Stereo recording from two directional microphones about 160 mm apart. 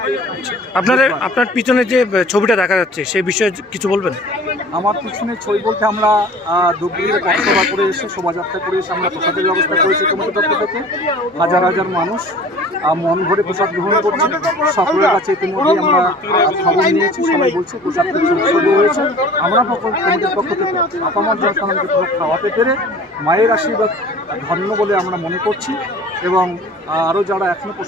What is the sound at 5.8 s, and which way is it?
A man's voice, 15° right (ahead or behind).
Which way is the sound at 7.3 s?
5° right (ahead or behind).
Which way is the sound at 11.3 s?
25° right (ahead or behind).